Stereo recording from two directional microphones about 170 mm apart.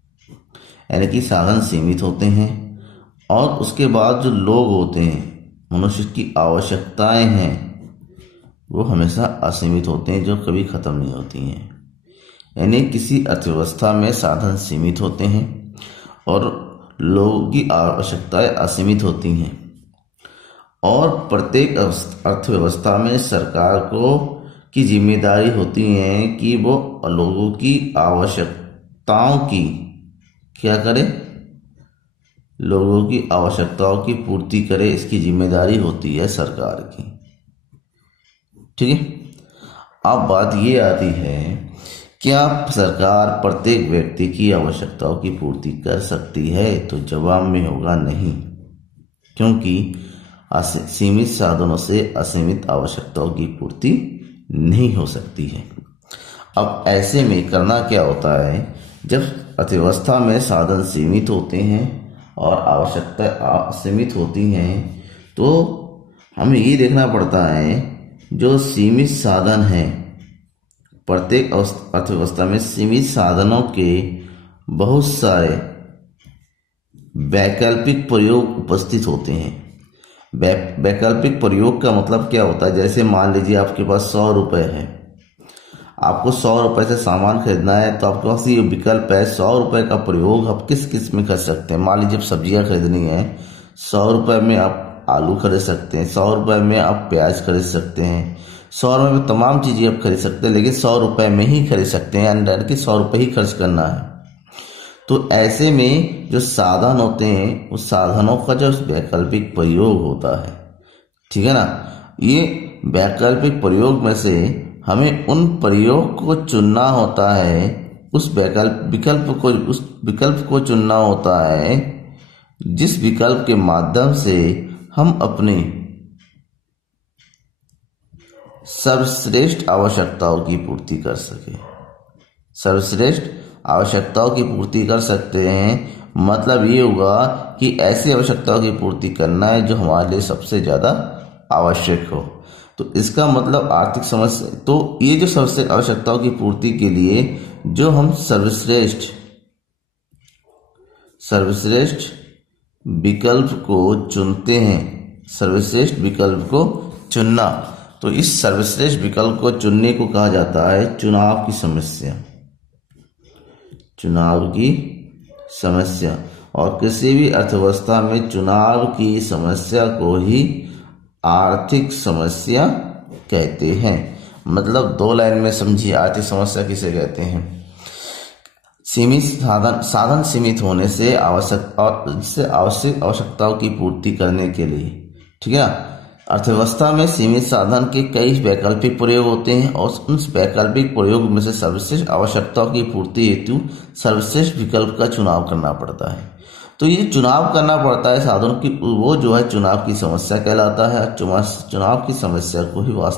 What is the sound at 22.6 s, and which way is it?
Speech, 45° right (ahead or behind).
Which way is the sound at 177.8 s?
30° right (ahead or behind).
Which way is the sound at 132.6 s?
30° right (ahead or behind).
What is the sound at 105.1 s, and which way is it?
Speech, 35° right (ahead or behind).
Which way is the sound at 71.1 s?
45° right (ahead or behind).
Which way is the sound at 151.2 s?
35° right (ahead or behind).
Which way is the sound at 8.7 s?
40° right (ahead or behind).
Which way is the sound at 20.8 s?
50° right (ahead or behind).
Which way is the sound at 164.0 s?
40° right (ahead or behind).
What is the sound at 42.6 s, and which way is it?
Speech, 40° right (ahead or behind).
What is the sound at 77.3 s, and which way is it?
A man's voice, 40° right (ahead or behind).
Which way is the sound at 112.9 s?
30° right (ahead or behind).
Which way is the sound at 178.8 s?
30° right (ahead or behind).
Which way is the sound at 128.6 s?
35° right (ahead or behind).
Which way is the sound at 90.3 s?
40° right (ahead or behind).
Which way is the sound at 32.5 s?
40° right (ahead or behind).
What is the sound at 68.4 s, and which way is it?
Speech, 50° right (ahead or behind).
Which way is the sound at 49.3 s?
40° right (ahead or behind).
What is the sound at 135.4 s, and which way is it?
Speech, 30° right (ahead or behind).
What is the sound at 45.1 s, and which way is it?
Speech, 40° right (ahead or behind).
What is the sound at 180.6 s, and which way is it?
Speech, 35° right (ahead or behind).